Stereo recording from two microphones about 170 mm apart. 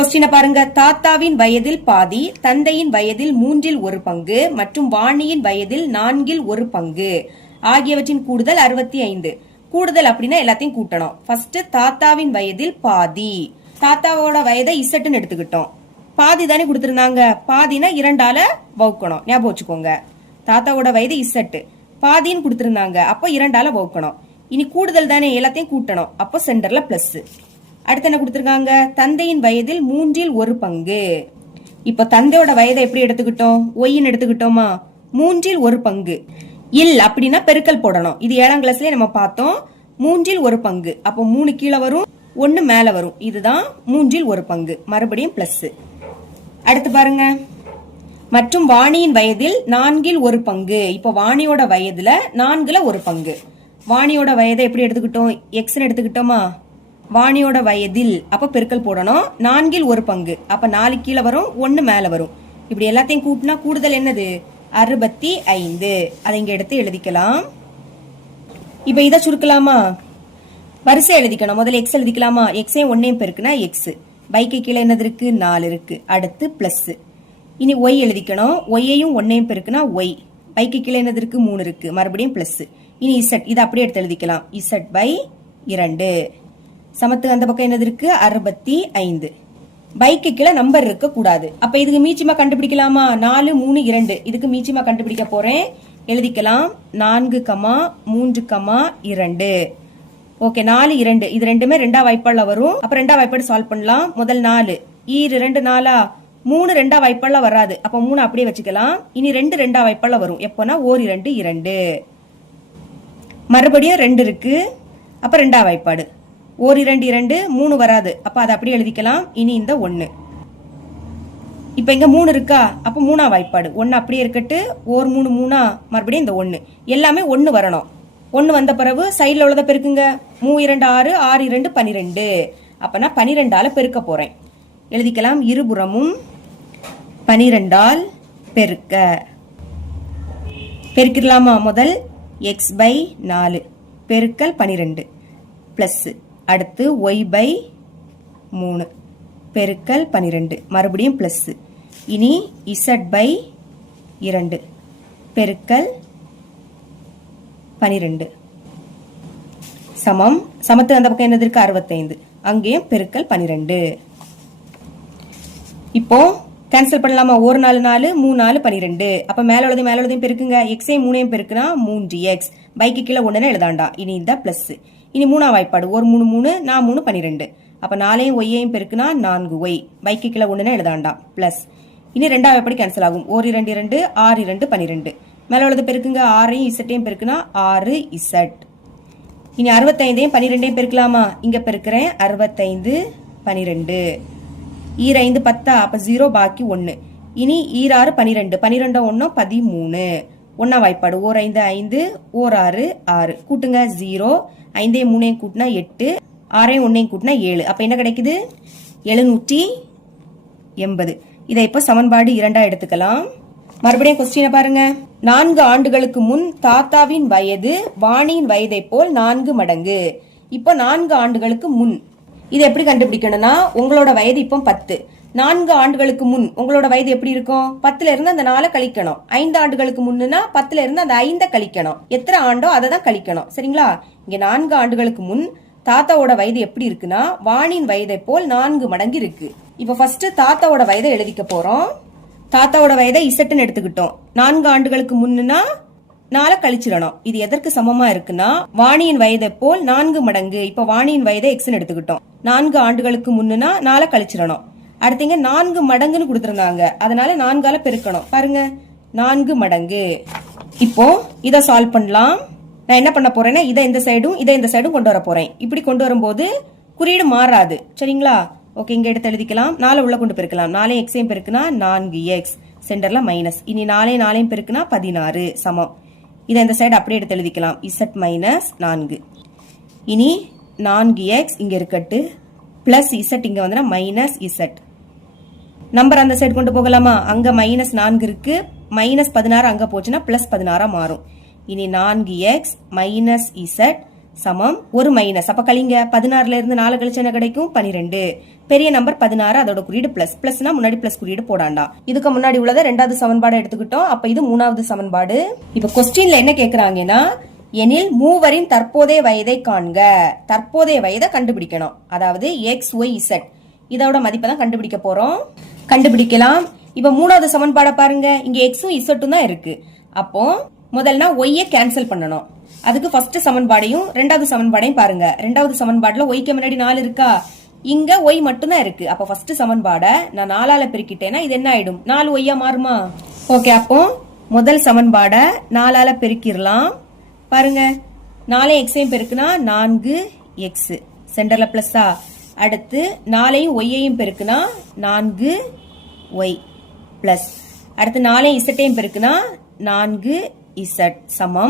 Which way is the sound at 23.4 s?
35° left (ahead or behind).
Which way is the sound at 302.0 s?
20° left (ahead or behind).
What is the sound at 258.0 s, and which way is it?
A woman's voice, 35° left (ahead or behind).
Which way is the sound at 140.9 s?
40° left (ahead or behind).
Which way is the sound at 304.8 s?
25° left (ahead or behind).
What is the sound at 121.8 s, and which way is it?
A woman's voice, 40° left (ahead or behind).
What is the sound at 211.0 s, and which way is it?
A woman's voice, 45° left (ahead or behind).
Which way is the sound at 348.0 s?
35° left (ahead or behind).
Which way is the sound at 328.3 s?
30° left (ahead or behind).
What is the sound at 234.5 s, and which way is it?
A woman's voice, 30° left (ahead or behind).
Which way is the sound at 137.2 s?
40° left (ahead or behind).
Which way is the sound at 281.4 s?
40° left (ahead or behind).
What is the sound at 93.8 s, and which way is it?
A woman's voice, 35° left (ahead or behind).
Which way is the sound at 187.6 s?
40° left (ahead or behind).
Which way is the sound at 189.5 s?
40° left (ahead or behind).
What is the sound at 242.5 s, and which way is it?
A woman's voice, 35° left (ahead or behind).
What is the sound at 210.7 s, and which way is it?
Speech, 45° left (ahead or behind).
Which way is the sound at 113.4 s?
40° left (ahead or behind).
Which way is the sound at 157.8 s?
40° left (ahead or behind).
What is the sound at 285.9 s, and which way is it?
A woman's voice, 40° left (ahead or behind).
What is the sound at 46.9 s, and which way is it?
Speech, 40° left (ahead or behind).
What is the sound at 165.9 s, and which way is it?
A woman's voice, 35° left (ahead or behind).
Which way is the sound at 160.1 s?
40° left (ahead or behind).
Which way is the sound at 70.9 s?
35° left (ahead or behind).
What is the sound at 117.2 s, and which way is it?
A woman's voice, 40° left (ahead or behind).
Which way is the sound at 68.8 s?
35° left (ahead or behind).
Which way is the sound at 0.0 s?
30° left (ahead or behind).